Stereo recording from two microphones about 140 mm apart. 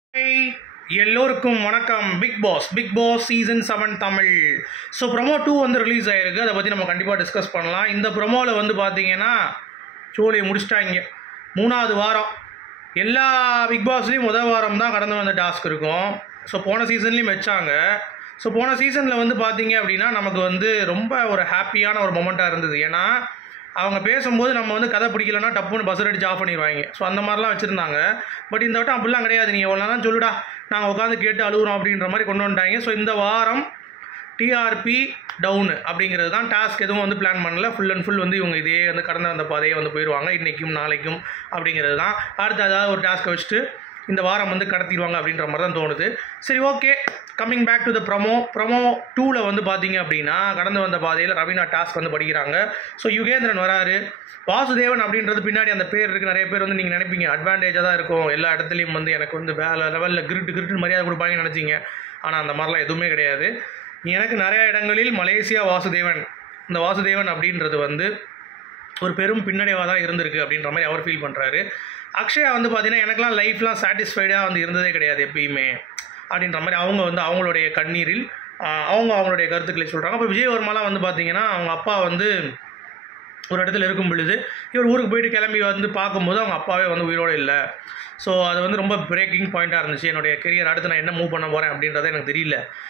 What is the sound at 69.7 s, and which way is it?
A man's voice, 45° left (ahead or behind).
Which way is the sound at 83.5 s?
45° left (ahead or behind).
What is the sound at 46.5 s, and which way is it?
Speech, 40° left (ahead or behind).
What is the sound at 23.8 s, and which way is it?
A man's voice, 45° left (ahead or behind).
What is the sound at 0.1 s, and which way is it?
Speech, 45° left (ahead or behind).